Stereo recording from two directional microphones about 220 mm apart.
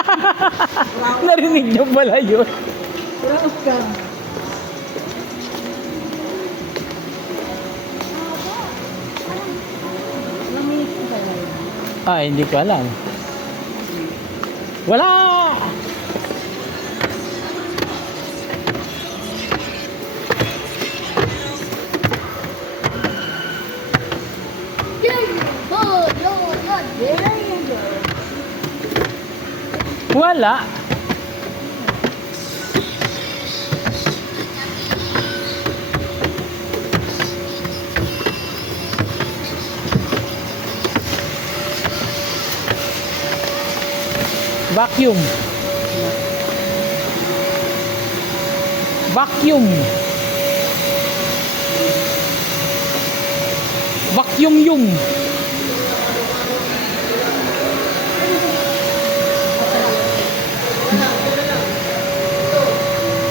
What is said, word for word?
Narinig niyo pala yun. Raos ka. Ah, hindi ko alam. Wala! Wala. Vacuum. Vacuum. Vacuum yung.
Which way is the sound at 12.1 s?
25° left (ahead or behind).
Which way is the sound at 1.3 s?
10° left (ahead or behind).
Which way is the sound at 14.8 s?
15° left (ahead or behind).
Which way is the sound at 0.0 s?
10° left (ahead or behind).